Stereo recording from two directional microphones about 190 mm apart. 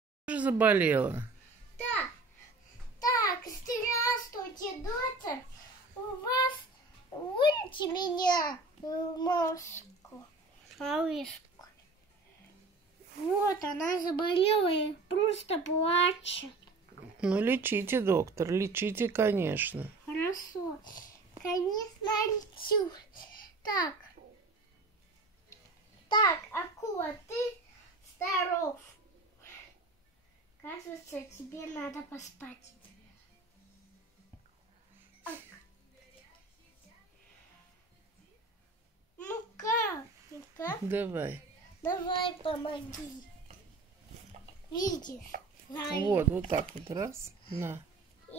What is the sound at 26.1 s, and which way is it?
Babbling, 20° left (ahead or behind).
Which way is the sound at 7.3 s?
25° left (ahead or behind).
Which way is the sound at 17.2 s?
5° right (ahead or behind).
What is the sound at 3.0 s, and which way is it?
Child singing, 20° left (ahead or behind).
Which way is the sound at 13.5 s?
20° left (ahead or behind).